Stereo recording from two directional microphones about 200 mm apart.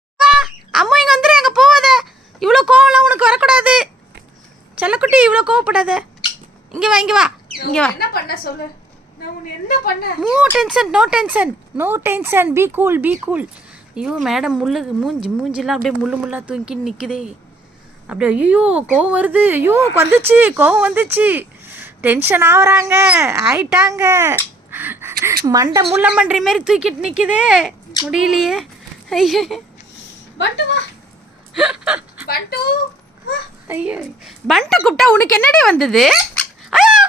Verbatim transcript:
அம்மா இங்கே வந்துடு, அங்கே போவாத. இவ்வளோ கோவம்லாம் உனக்கு வரக்கூடாது செல்லக்குட்டி, இவ்வளோ கோவப்படாத. இங்கே வா, இங்கே வா, இங்கே வா. என்ன பண்ண சொல்லு, நான் உன்னை என்ன பண்ண? No tension, no tension, no tension, be cool, be cool. ஐயோ மேடம் முள்ளு மூஞ்சி மூஞ்சிலாம் அப்படியே முள்ளு முள்ளாக தூங்கின்னு நிற்குதே. அப்படியே ஐயோ கோவம் வருது, ஐயோ வந்துச்சு, கோவம் வந்துச்சு, டென்ஷன் ஆகுறாங்க, ஆயிட்டாங்க. மண்டை முள்ள மன்றி மாரி தூக்கிட்டு நிற்குதே, முடியலையே. ஐயோ பண்டு வா, பண்டு. ஐயோ பண்டை கூப்பிட்டா உனக்கு என்னடி வந்தது?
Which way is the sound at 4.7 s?
5° right (ahead or behind).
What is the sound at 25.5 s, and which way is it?
A woman's voice, 15° right (ahead or behind).